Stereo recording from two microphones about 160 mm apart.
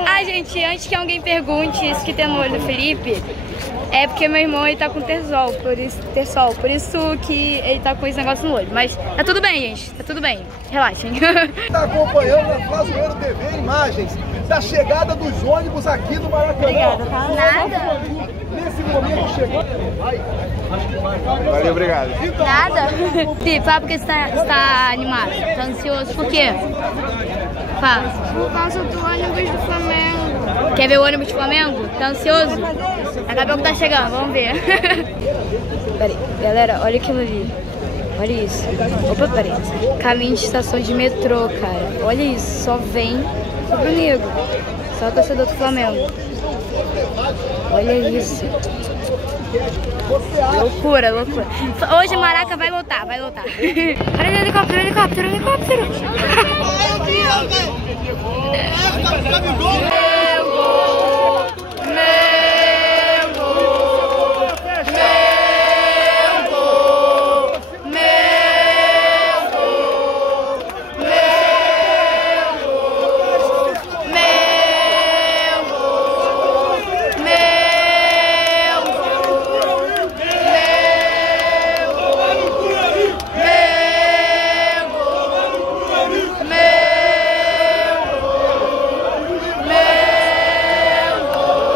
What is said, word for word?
Ah, gente, antes que alguém pergunte isso que tem no olho do Felipe, é porque meu irmão ele tá com tersol, por isso, tersol, por isso que ele tá com esse negócio no olho. Mas tá tudo bem, gente, tá tudo bem, relaxem. Tá acompanhando na Flazoeiro T V imagens da chegada dos ônibus aqui do Maracanã. Obrigada, tá? Nada. Nesse momento chegando. Vai. Valeu, obrigado. Nada. Felipe, fala porque você tá, você tá animado, tá ansioso, por quê? Fala. Por causa do ônibus do Flamengo. Quer ver o ônibus do Flamengo? Tá ansioso? Daqui a pouco tá chegando, vamos ver. Peraí, galera, olha aquilo ali. Olha isso. Opa, peraí. Caminho de estação de metrô, cara. Olha isso, só vem pro nego. Só o torcedor do Flamengo. Olha isso. Loucura, loucura. Hoje Maraca vai lotar, vai lotar. Olha o helicóptero, helicóptero, helicóptero.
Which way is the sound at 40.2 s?
90° left.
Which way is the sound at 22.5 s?
5° left (ahead or behind).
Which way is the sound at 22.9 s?
5° left (ahead or behind).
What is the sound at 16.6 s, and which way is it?
A woman's voice, 20° left (ahead or behind).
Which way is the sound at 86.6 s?
5° left (ahead or behind).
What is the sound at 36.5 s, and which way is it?
A woman's voice, 15° left (ahead or behind).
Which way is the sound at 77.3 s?
5° left (ahead or behind).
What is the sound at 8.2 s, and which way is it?
A woman's voice, 10° left (ahead or behind).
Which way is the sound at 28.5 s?
25° left (ahead or behind).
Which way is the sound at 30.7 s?
Centre (ahead or behind).